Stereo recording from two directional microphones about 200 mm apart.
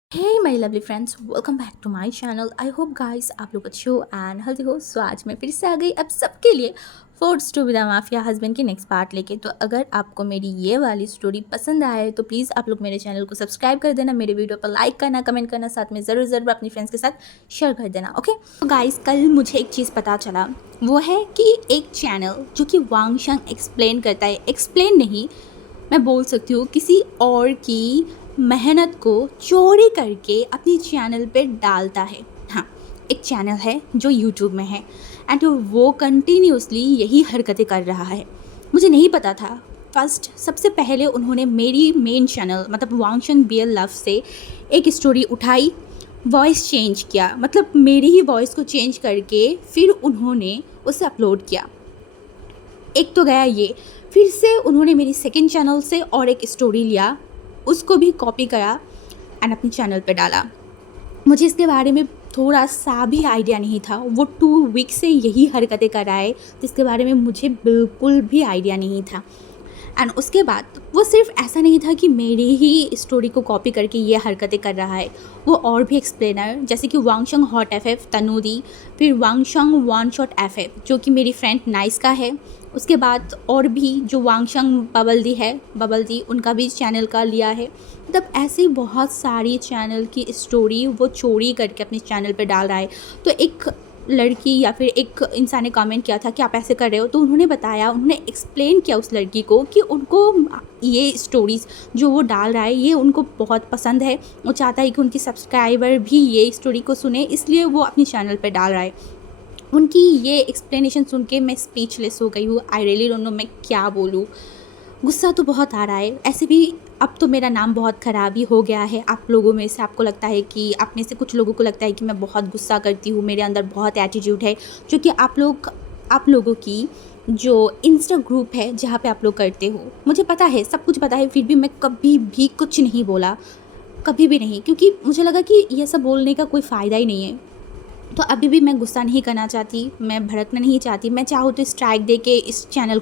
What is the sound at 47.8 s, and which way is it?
A woman's voice, 45° left (ahead or behind).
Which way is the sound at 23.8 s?
50° left (ahead or behind).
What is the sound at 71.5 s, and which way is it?
Speech, 40° left (ahead or behind).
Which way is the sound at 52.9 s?
45° left (ahead or behind).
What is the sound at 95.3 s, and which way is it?
A woman's voice, 40° left (ahead or behind).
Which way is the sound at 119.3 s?
40° left (ahead or behind).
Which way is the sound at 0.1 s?
50° left (ahead or behind).